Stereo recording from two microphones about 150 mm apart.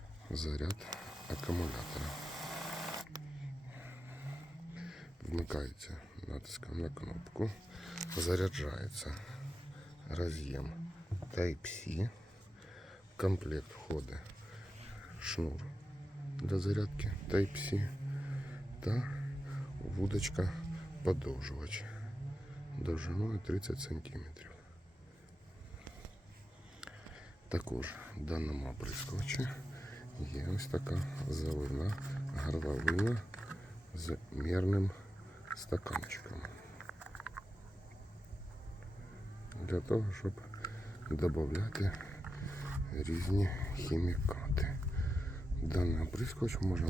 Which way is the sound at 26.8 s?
5° right (ahead or behind).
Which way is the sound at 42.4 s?
15° left (ahead or behind).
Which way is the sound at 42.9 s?
15° left (ahead or behind).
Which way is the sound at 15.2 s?
5° right (ahead or behind).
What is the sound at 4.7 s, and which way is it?
Speech, 5° right (ahead or behind).